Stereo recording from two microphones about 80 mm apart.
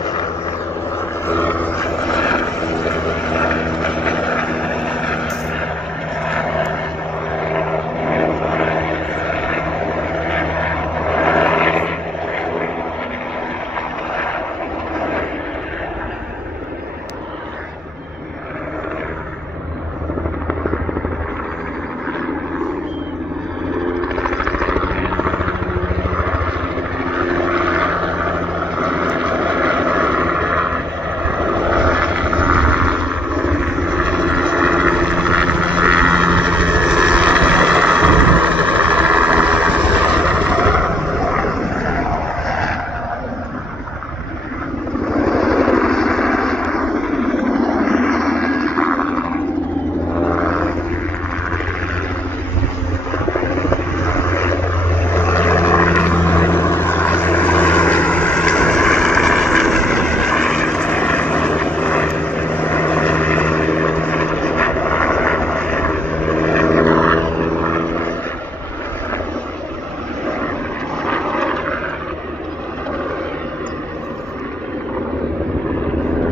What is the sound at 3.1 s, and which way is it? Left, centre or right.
Boat, centre.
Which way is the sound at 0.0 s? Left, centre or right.
Left.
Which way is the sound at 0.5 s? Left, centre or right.
Left.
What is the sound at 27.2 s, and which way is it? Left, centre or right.
Vehicle, centre.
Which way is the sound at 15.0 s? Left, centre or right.
Centre.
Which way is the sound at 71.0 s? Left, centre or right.
Centre.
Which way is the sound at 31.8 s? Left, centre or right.
Centre.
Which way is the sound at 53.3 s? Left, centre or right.
Left.